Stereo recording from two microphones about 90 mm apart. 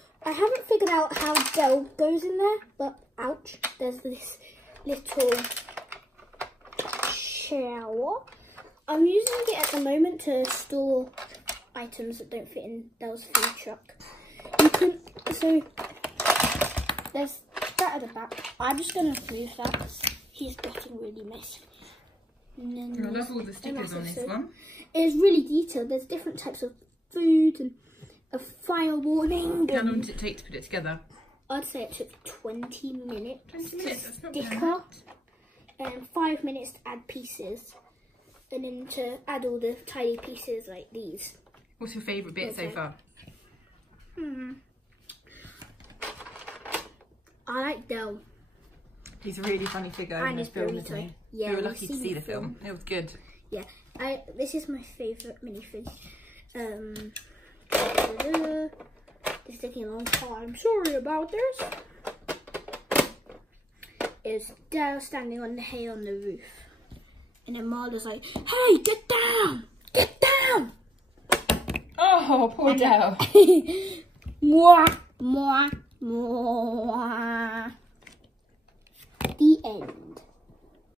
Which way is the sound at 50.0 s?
40° right (ahead or behind).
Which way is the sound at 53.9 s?
35° right (ahead or behind).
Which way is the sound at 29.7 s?
5° right (ahead or behind).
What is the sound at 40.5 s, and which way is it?
A woman's voice, 20° right (ahead or behind).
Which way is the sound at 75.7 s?
45° right (ahead or behind).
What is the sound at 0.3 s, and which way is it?
A child's voice, 30° right (ahead or behind).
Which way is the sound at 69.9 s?
50° right (ahead or behind).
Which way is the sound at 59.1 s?
15° right (ahead or behind).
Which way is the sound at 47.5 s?
20° right (ahead or behind).